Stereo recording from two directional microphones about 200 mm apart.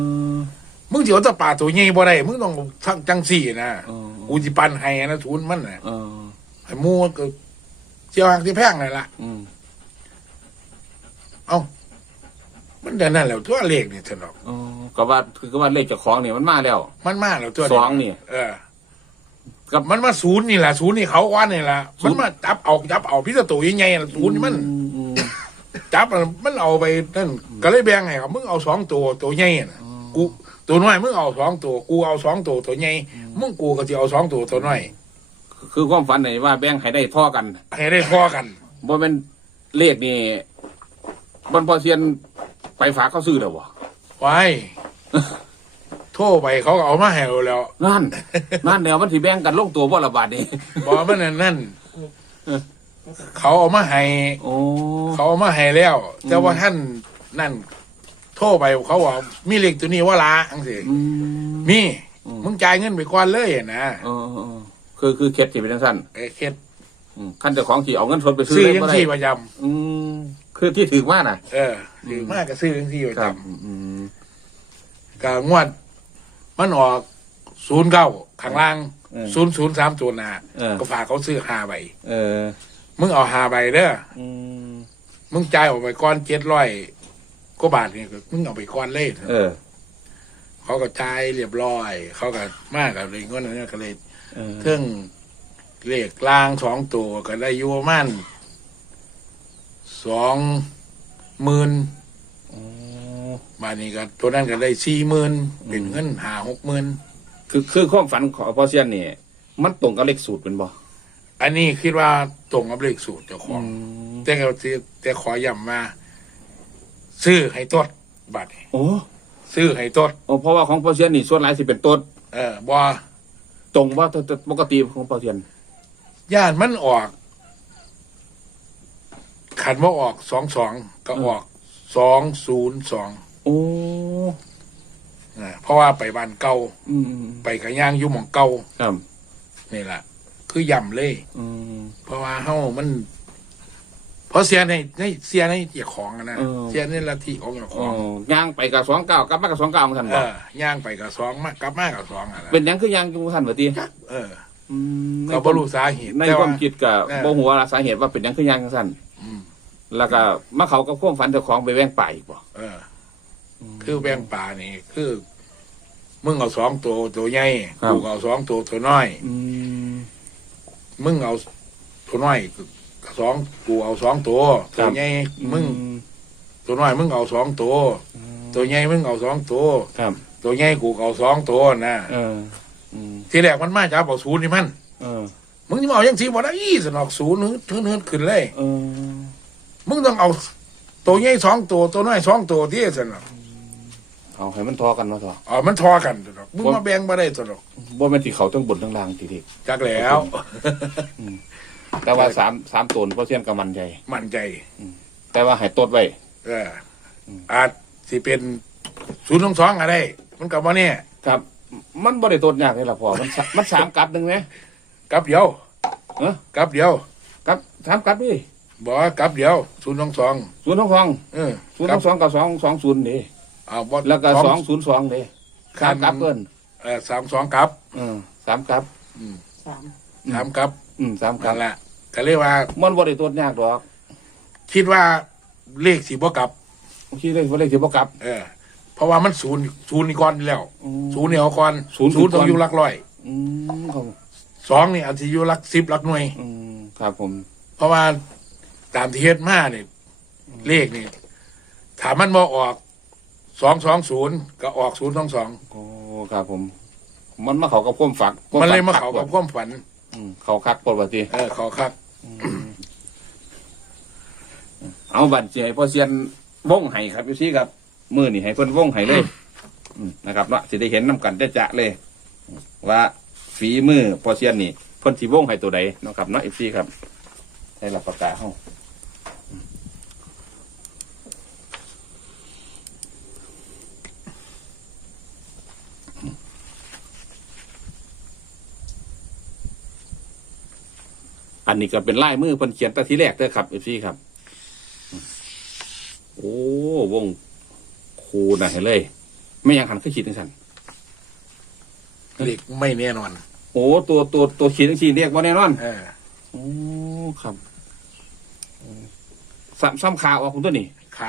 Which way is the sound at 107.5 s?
40° right (ahead or behind).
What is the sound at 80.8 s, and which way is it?
Speech, centre (ahead or behind).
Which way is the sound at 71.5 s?
Centre (ahead or behind).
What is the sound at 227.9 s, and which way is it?
Speech, 35° right (ahead or behind).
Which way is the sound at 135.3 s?
Centre (ahead or behind).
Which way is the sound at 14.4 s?
30° right (ahead or behind).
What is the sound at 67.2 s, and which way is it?
Speech, 25° right (ahead or behind).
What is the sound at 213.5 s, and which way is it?
Speech, 40° right (ahead or behind).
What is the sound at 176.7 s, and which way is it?
A man's voice, centre (ahead or behind).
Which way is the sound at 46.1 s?
Centre (ahead or behind).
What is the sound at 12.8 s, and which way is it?
Speech, centre (ahead or behind).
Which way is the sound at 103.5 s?
Centre (ahead or behind).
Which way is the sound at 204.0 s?
Centre (ahead or behind).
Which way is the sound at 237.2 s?
40° right (ahead or behind).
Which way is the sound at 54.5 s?
25° right (ahead or behind).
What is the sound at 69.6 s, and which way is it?
Speech, 25° right (ahead or behind).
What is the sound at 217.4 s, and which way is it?
Speech, 40° right (ahead or behind).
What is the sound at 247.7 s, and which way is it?
A man's voice, centre (ahead or behind).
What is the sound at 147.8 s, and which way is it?
Speech, 30° right (ahead or behind).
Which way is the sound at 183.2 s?
Centre (ahead or behind).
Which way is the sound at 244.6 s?
Centre (ahead or behind).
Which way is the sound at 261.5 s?
Centre (ahead or behind).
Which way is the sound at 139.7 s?
Centre (ahead or behind).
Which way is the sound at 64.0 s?
25° right (ahead or behind).